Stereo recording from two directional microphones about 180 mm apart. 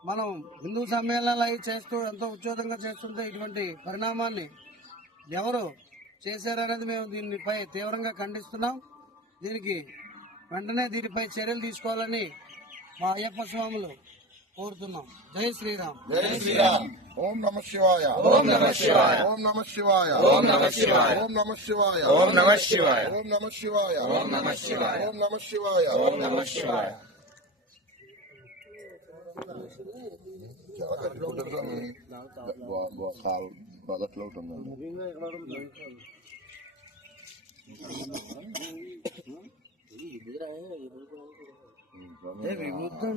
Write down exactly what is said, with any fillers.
మనం హిందూ సమ్మేళనాలు అవి చేస్తూ ఎంతో ఉద్యోగంగా చేస్తుంటే ఇటువంటి పరిణామాన్ని ఎవరు చేశారనేది మేము దీనిపై తీవ్రంగా ఖండిస్తున్నాం. దీనికి వెంటనే దీనిపై చర్యలు తీసుకోవాలని మా అయ్యప్ప స్వాములు కోరుతున్నాం. జై శ్రీరామ్. జై శ్రీరామ్. ఓం నమః శివాయ. ఓం నమః శివాయ. ఓం నమః శివాయ. ఓం నమః శివాయ. ఓం నమః శివాయ. ఓం నమః శివాయ. ఓం నమః శివాయ. ఓం నమః శివాయ. ఓం నమః శివాయ. ఓం నమః శివాయ. బాగా ఉంటుందండి. విబుద్ధం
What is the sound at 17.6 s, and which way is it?
Speech, 55° right (ahead or behind).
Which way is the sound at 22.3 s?
25° right (ahead or behind).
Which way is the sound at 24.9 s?
65° right (ahead or behind).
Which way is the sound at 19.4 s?
70° right (ahead or behind).